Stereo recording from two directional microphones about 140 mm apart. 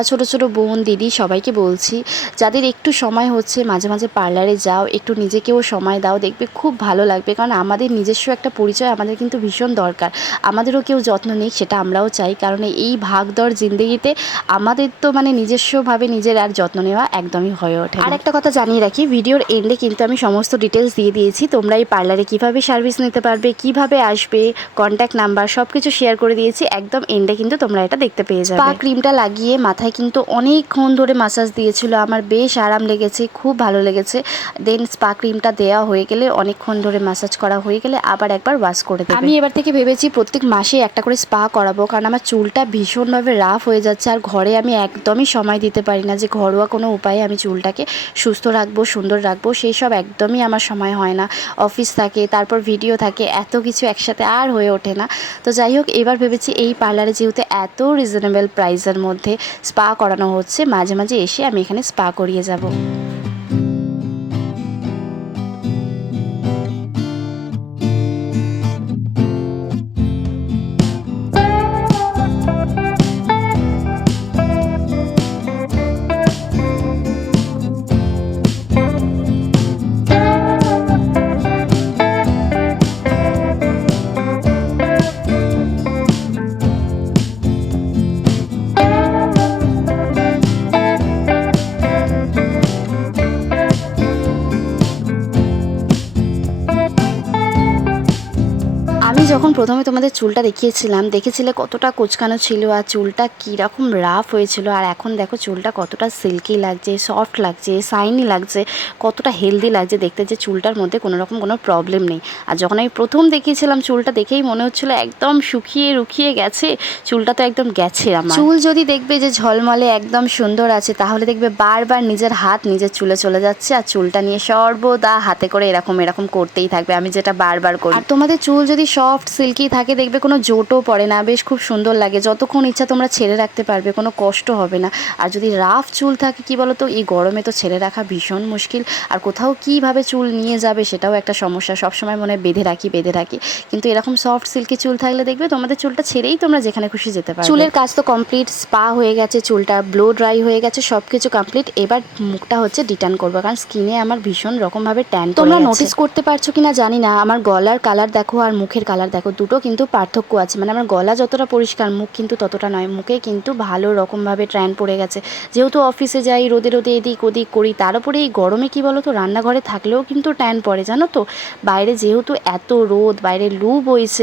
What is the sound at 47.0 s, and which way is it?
A woman's voice, 30° right (ahead or behind).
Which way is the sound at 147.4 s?
35° right (ahead or behind).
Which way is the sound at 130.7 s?
25° right (ahead or behind).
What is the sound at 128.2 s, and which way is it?
Speech, 25° right (ahead or behind).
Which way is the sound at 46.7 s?
10° right (ahead or behind).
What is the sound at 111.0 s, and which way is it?
Speech, 5° right (ahead or behind).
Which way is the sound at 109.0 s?
20° right (ahead or behind).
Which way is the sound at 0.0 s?
25° right (ahead or behind).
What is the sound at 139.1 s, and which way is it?
A woman's voice, 25° right (ahead or behind).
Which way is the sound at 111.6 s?
20° right (ahead or behind).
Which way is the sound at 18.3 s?
25° right (ahead or behind).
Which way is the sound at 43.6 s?
25° right (ahead or behind).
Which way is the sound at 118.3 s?
25° right (ahead or behind).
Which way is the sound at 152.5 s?
25° right (ahead or behind).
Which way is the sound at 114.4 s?
10° right (ahead or behind).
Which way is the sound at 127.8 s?
40° right (ahead or behind).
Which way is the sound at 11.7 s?
35° right (ahead or behind).